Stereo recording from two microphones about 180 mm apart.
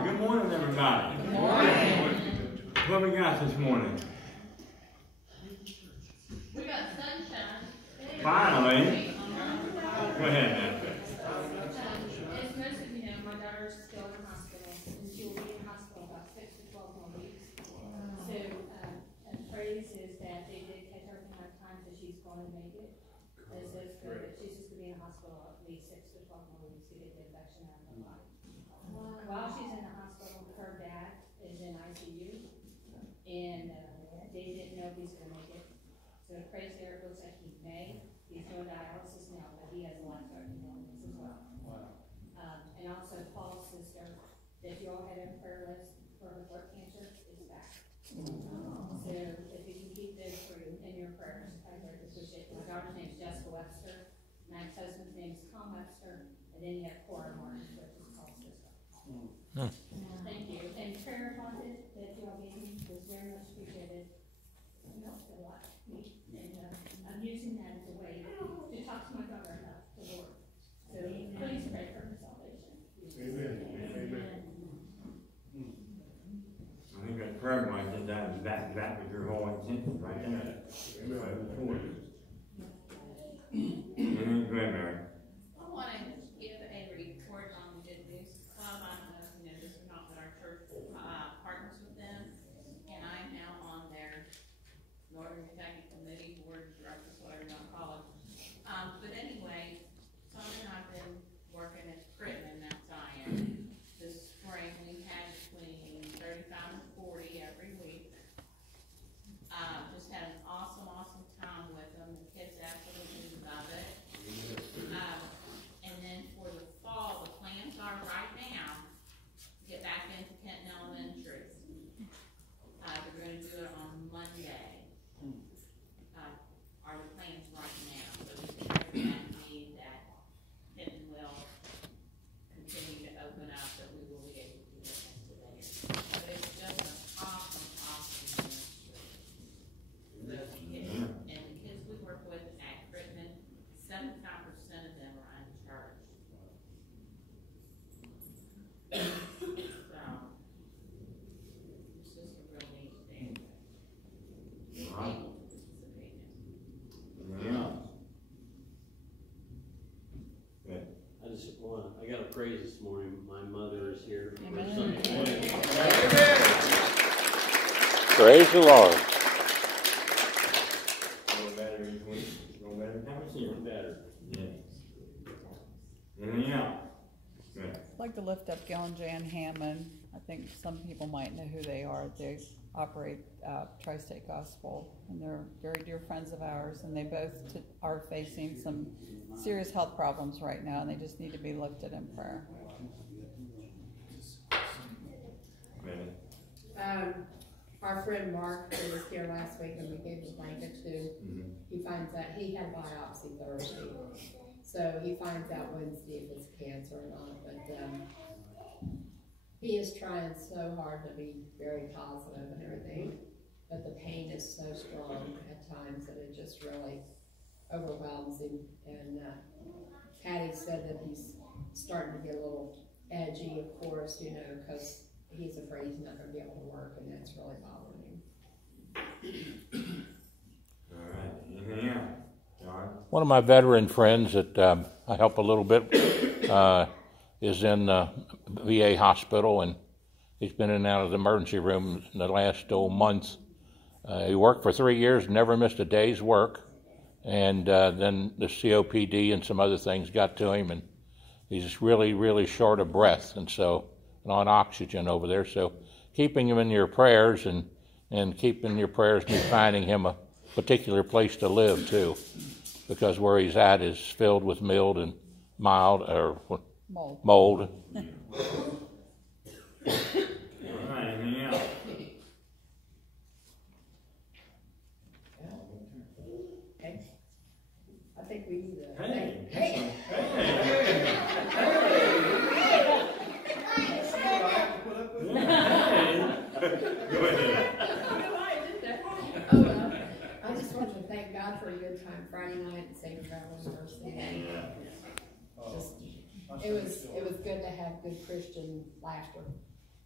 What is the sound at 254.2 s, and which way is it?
Speech, 5° left (ahead or behind).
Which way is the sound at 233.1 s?
10° left (ahead or behind).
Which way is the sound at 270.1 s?
50° left (ahead or behind).